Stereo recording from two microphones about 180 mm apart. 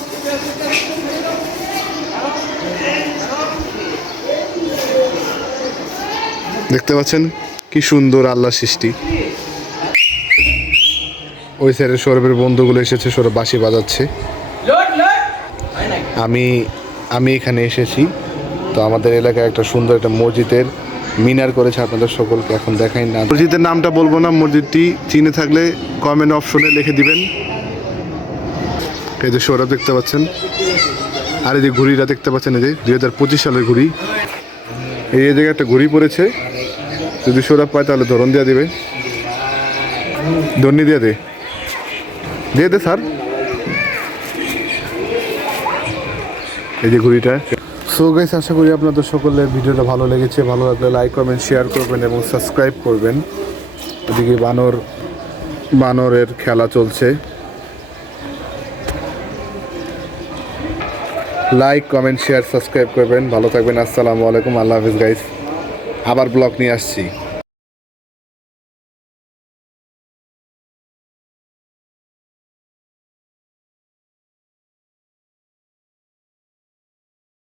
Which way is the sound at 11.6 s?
Centre (ahead or behind).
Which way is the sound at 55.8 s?
10° right (ahead or behind).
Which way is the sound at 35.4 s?
5° left (ahead or behind).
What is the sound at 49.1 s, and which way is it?
Speech, 5° right (ahead or behind).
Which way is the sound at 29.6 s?
25° left (ahead or behind).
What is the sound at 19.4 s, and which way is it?
A man's voice, 5° right (ahead or behind).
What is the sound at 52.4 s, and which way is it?
Speech, 5° right (ahead or behind).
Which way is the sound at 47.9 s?
20° right (ahead or behind).